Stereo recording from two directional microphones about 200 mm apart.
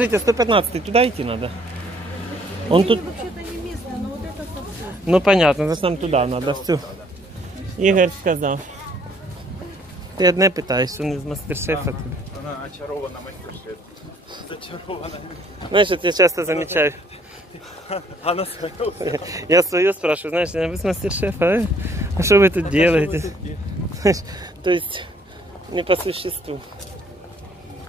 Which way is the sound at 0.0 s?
15° right (ahead or behind).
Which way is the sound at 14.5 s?
25° left (ahead or behind).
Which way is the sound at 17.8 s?
30° left (ahead or behind).